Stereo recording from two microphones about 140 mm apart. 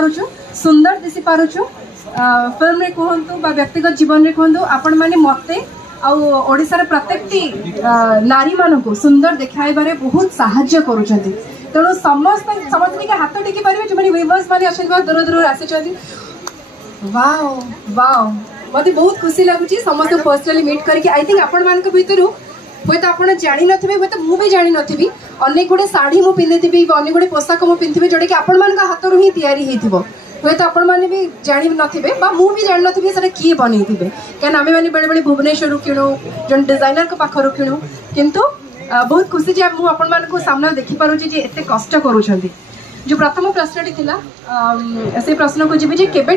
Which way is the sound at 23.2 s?
90° left.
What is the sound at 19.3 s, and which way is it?
A woman's voice, 90° right.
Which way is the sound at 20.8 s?
85° left.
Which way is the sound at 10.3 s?
15° left (ahead or behind).